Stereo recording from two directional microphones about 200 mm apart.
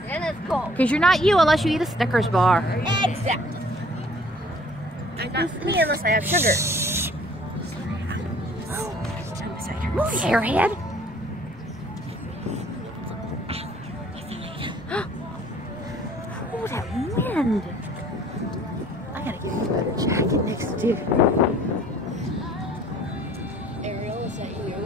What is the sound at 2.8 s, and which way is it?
A woman's voice, 20° right (ahead or behind).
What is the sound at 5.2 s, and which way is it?
Speech, 55° right (ahead or behind).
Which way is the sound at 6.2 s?
10° right (ahead or behind).